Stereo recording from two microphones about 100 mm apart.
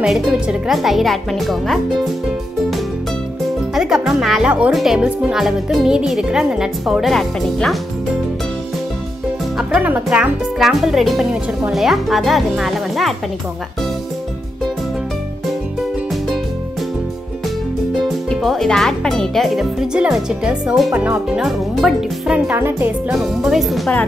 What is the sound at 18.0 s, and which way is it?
Speech, centre (ahead or behind).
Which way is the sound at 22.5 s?
25° right (ahead or behind).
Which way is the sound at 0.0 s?
5° right (ahead or behind).